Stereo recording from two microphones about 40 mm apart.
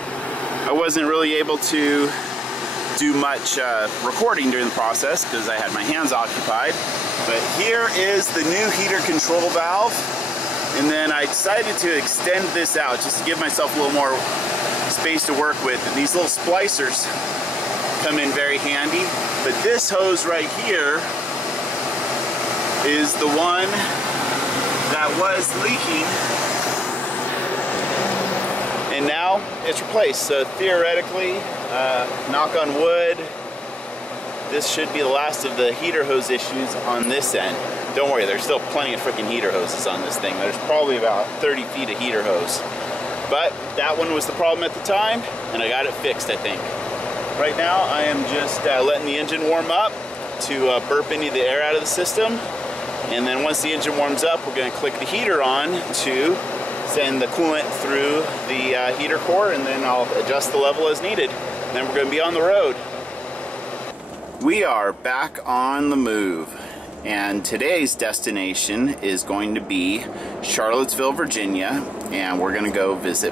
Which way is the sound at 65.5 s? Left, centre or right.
Centre.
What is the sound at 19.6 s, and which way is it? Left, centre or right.
Speech, right.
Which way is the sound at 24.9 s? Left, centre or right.
Right.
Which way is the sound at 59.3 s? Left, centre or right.
Left.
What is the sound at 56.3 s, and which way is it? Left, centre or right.
Air conditioning, left.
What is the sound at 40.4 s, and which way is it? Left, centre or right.
Speech, left.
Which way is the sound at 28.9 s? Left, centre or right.
Centre.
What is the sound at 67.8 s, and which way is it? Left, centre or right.
Speech, centre.